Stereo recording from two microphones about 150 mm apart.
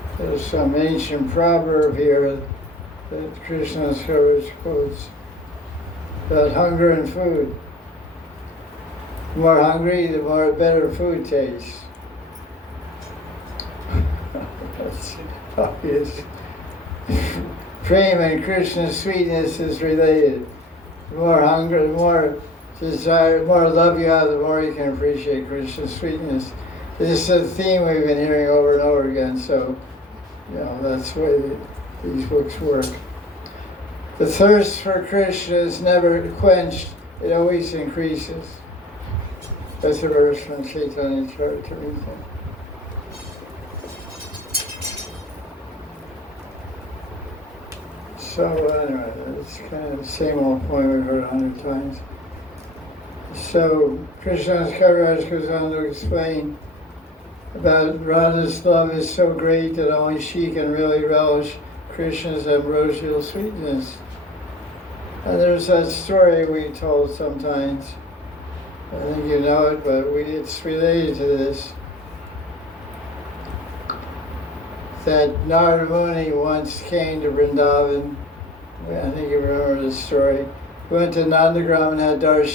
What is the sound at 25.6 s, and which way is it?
A man's voice, 50° left (ahead or behind).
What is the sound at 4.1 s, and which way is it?
A man's voice, 60° left (ahead or behind).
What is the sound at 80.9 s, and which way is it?
Speech, 55° left (ahead or behind).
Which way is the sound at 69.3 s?
55° left (ahead or behind).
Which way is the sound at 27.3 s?
55° left (ahead or behind).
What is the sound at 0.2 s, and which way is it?
A man's voice, 55° left (ahead or behind).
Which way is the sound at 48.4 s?
70° left (ahead or behind).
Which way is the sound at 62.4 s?
55° left (ahead or behind).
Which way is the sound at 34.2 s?
50° left (ahead or behind).